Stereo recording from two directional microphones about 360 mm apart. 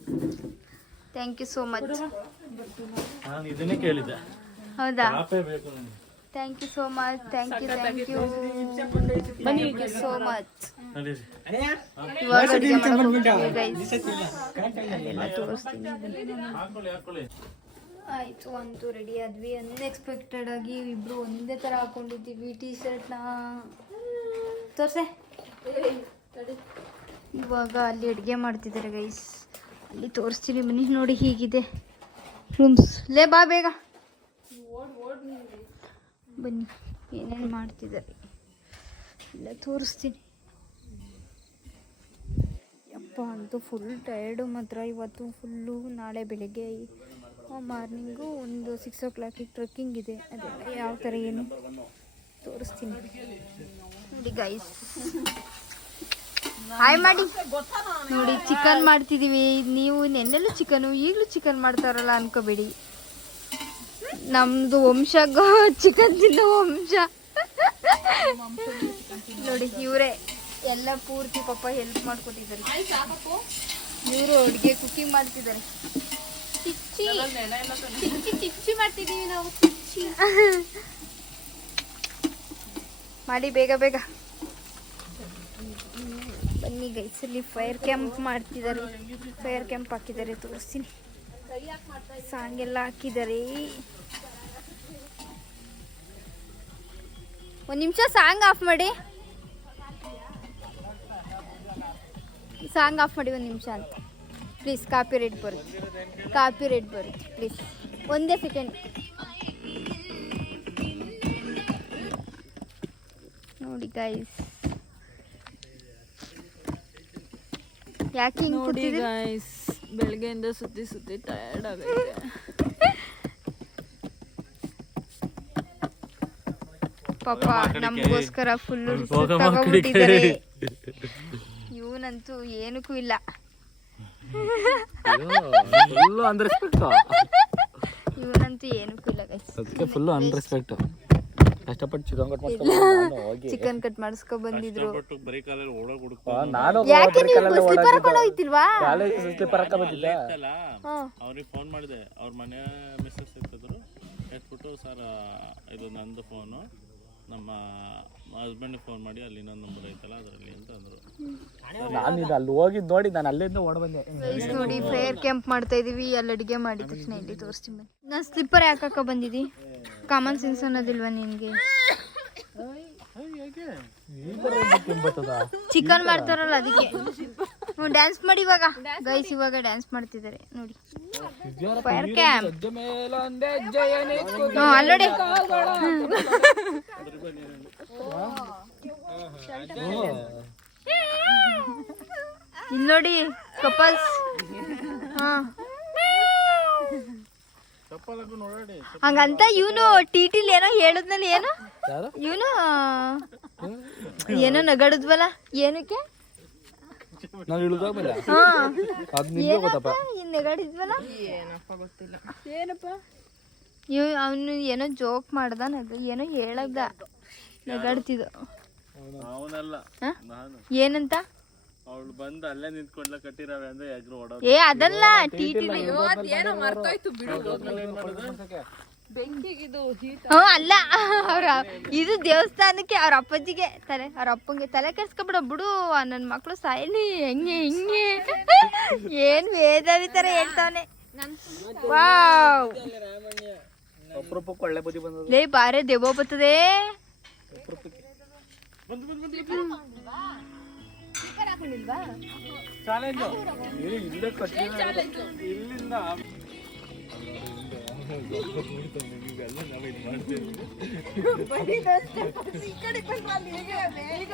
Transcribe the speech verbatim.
Thank you so much. ನಾನು ಇದನ್ನೇ ಕೇಳಿದ್ದೆ. ಹೌದಾ? Thank you so much. Thank you thank you thank you so much. ಇವಾಗ ಅಡುಗೆ ಅದೆಲ್ಲ ತೋರಿಸ್ತೀನಿ. ಆಯಿತು, ಅಂತೂ ರೆಡಿ ಆದ್ವಿ. ಅನ್ಎಕ್ಸ್ಪೆಕ್ಟೆಡ್ ಆಗಿ ಇಬ್ರು ಒಂದೇ ಥರ ಹಾಕೊಂಡಿದ್ದೀವಿ ಟೀ ಶರ್ಟ್ನ. ತೋರ್ಸೆ. ಇವಾಗ ಅಲ್ಲಿ ಅಡುಗೆ ಮಾಡ್ತಿದ್ದಾರೆ ಗೈಸ್, ಅಲ್ಲಿ ತೋರಿಸ್ತೀನಿ ಬನ್ನಿ. ನೋಡಿ ಹೀಗಿದೆ ರೂಮ್ಸ್. ಲೇ ಬಾ ಬೇಗ ಬನ್ನಿ, ಏನೇನು ಮಾಡ್ತಿದ್ದಾರೆ ಎಲ್ಲ ತೋರಿಸ್ತೀನಿ. ಯಪ್ಪ, ಅಂತೂ ಫುಲ್ ಟಯರ್ಡು ಮಾತ್ರ ಇವತ್ತು ಫುಲ್ಲು. ನಾಳೆ ಬೆಳಗ್ಗೆ ಮಾರ್ನಿಂಗು ಒಂದು ಸಿಕ್ಸ್ ಓ ಕ್ಲಾಕಿಗೆ ಟ್ರೆಕ್ಕಿಂಗ್ ಇದೆ. ಅದೆಲ್ಲ ಯಾವ ಥರ ಏನು ತೋರಿಸ್ತೀನಿ ನೋಡಿ ಗೈಸ್. ಹಾಯ್ ಮಾಡಿ. ನೋಡಿ ಚಿಕನ್ ಮಾಡ್ತಿದ್ದೀವಿ. ನೀವು ನೆನ್ನೆಲ್ಲ ಚಿಕನು ಈಗಲೂ ಚಿಕನ್ ಮಾಡ್ತಾರಲ್ಲ ಅನ್ಕೋಬೇಡಿ, ನಮ್ಮದು ವಂಶ ಚಿಕನ್ ತಿನ್ನೋ ವಂಶ. ನೋಡಿ ಇವರೇ ಎಲ್ಲ ಪೂರ್ತಿ ಪಾಪ ಹೆಲ್ಪ್ ಮಾಡ್ಕೊಟ್ಟಿದ್ದಾರೆ. ಇವರು ಅಡುಗೆ ಕುಕಿಂಗ್ ಮಾಡ್ತಿದ್ದಾರೆ. ಚಿಚ್ಚಿ ಚಿಚ್ಚಿ ಚಿಚ್ಚಿ ಮಾಡ್ತಿದ್ದೀವಿ ನಾವು. ಚಿಚ್ಚಿ ಮಾಡಿ ಬೇಗ ಬೇಗ ಬನ್ನಿ ಗೈಸ್. ಅಲ್ಲಿ ಫೈರ್ ಕ್ಯಾಂಪ್ ಮಾಡ್ತಿದ್ದಾರೆ, ಫೈರ್ ಕ್ಯಾಂಪ್ ಹಾಕಿದ್ದಾರೆ, ತೋರಿಸ್ತೀನಿ. ಸಾಂಗ್ ಎಲ್ಲ ಹಾಕಿದ್ದಾರೆ. ಒಂದು ನಿಮಿಷ ಸಾಂಗ್ ಆಫ್ ಮಾಡಿ, ಸಾಂಗ್ ಆಫ್ ಮಾಡಿ ಒಂದು ನಿಮಿಷ ಅಂತ ಪ್ಲೀಸ್. ಕಾಪಿ ರೇಟ್ ಬರುತ್ತೆ, ಕಾಪಿ ರೇಟ್ ಬರುತ್ತೆ ಪ್ಲೀಸ್. ಒಂದೇ ಸೆಕೆಂಡ್ ನೋಡಿ ಗೈಸ್. ಯಾಕೆ ನೋಡಿ ಗೈಸ್, ಬೆಳಗ್ಗೆಯಿಂದ ಸುತ್ತಿ ಸುತ್ತಿ ಟಯರ್ಡ್ ಆಗೈತೆ. ಪಾಪ ನಮಗೋಸ್ಕರ ಫುಲ್ಲು ತಗೊಂಡ್ಬಿಟ್ಟಿದ್ದಾರೆ. ಇವನಂತೂ ಏನಕ್ಕೂ ಇಲ್ಲ. ಇವನಂತೂ ಏನಕ್ಕೂ ಇಲ್ಲ ಗೈಸ್. Full unrespect. ಕಷ್ಟಪಟ್ಟು ಚಿಕನ್ ಕಟ್ ಮಾಡ್ಸ್ಕೊಂಡು ಚಿಕನ್ ಕಟ್ ಮಾಡಿಸ್ಕೊ ಬಂದಿದ್ರು. ಯಾಕೆ ನೀವು ಸ್ಲಿಪ್ಪರ್ ಹಾಕೊಂಡು ಹೋಗ್ತಿಲ್ವಾ? ಸ್ಲಿಪ್ಪರ್ ಹಾಕ ಬಂದಿಲ್ಲ. ಅವ್ರಿಗೆ ಫೋನ್ ಮಾಡಿದೆ, ಅವ್ರ ಮನೆ ಮೆಸೇಜ್ ಇರ್ತಿದ್ರು. ಎತ್ಬಿಟ್ಟು ಸರ್ ಇದು ನಂದು ಫೋನು, ನಮ್ಮ ಹಸ್ಬೆಂಡಿಗೆ ಫೋನ್ ಮಾಡಿ ಅಲ್ಲಿ ಇನ್ನೊಂದು ನಂಬರ್ ಐತಲ್ಲ ಅದರಲ್ಲಿ ಅಂತ ಅಂದರು. ನಾನು ಇದು ಅಲ್ಲಿ ಹೋಗಿದ್ದು ನೋಡಿ ನಾನು ಅಲ್ಲಿಂದ ಓಡ್ ಬಂದೆ. ನೋಡಿ ಫೈರ್ ಕ್ಯಾಂಪ್ ಮಾಡ್ತಾ ಇದೀವಿ. ಅಲ್ಲಿ ಅಡುಗೆ ಮಾಡಿದ ತಕ್ಷಣ ಇಲ್ಲಿ ತೋರಿಸ್ತೀನಿ. ನಾನು ಸ್ಲಿಪ್ಪರ್ ಯಾಕೆ ಬಂದಿದ್ದಿ? ಕಾಮನ್ ಸೆನ್ಸ್ ಅನ್ನೋದಿಲ್ವಾ ನಿನ್ಗೆ? ಚಿಕನ್ ಮಾಡ್ತಾರಲ್ಲ ಅದಕ್ಕೆ. ಡ್ಯಾನ್ಸ್ ಮಾಡಿ ಇವಾಗ ಗೈಸ್. ಇವಾಗ ಡ್ಯಾನ್ಸ್ ಮಾಡ್ತಿದ್ದಾರೆ ನೋಡಿ. Fire camp ಅಲ್ಲೋಡಿ. ಇಲ್ಲಿ ನೋಡಿ ಕಪಲ್ಸ್. ಹಾ ಹಂಗಂತ ಇವನು ಟಿಟಿಲಿ ಏನೋ ಹೇಳದ್ನಲ್ಲಿ. ಏನು ಇವನು ಏನೋ ನಗಡದ್ವಲ್ಲ, ಏನಕ್ಕೆ ನಗಾಡಿದ್ವಲ್ಲ ಏನಪ್ಪ. ಇವ್ ಅವನು ಏನೋ ಜೋಕ್ ಮಾಡ್ದ, ನಗ ಏನೋ ಹೇಳದ ನಗಾಡ್ತಿದ್ದ. ಏನಂತ ಅವಳು ಬಂದು ಅಲ್ಲೇ ನಿಂತ್ಕೊಂಡ್ಲ ಕಟ್ಟಿರವೆ ಅಂದ್ರೆ ಎಗ್ರು ಓಡೋದು. ಏ ಅದಲ್ಲ ಟಿಟಿಲಿ ಏನೋ ಮರ್ತೋಯ್ತು ಬಿಡು. ಬೆಂಕಿಗಿದು ಹೀಟ್. ಹ್ಞೂ ಅಲ್ಲ, ಅವ್ರ ಇದು ದೇವಸ್ಥಾನಕ್ಕೆ ಅವ್ರ ಅಪ್ಪಾಜಿಗೆ ತಲೆ, ಅವ್ರ ಅಪ್ಪಂಗೆ ತಲೆ ಕೆಡ್ಸ್ಕೊಬಿಡ ಬಿಡು. ನನ್ನ ಮಕ್ಳು ಸಾಯಲಿ ಹೆಂಗೆ ಹಿಂಗೆ ಏನ್ ವೇದಾವಿ ತರ ಹೇಳ್ತಾವನೆ. ವಾವ್ ಲೇ ಬಾರೆ ದೆವ್ವ ಬರ್ತದೆ.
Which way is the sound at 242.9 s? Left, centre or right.
Centre.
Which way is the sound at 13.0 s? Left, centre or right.
Centre.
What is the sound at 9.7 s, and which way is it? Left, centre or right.
A woman's voice, centre.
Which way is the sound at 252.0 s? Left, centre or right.
Centre.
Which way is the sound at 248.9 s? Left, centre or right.
Right.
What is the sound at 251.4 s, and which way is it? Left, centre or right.
Music, right.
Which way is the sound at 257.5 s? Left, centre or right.
Centre.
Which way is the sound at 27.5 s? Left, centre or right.
Centre.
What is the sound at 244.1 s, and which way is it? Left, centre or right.
Speech, centre.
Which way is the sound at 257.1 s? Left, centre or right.
Centre.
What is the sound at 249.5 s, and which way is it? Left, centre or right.
Speech, centre.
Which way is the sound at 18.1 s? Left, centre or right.
Centre.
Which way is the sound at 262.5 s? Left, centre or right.
Centre.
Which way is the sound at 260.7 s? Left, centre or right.
Left.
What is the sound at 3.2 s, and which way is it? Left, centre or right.
A woman's voice, centre.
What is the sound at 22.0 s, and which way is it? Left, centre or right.
Speech, centre.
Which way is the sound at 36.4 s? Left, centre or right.
Centre.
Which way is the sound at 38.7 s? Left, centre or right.
Centre.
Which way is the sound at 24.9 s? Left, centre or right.
Centre.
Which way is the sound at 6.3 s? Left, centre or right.
Centre.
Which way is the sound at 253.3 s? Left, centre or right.
Right.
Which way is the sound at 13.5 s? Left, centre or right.
Centre.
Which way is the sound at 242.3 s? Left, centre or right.
Centre.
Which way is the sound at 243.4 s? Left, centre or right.
Centre.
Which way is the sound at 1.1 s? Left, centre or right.
Centre.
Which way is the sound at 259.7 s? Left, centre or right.
Left.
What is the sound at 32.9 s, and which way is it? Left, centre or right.
Speech, centre.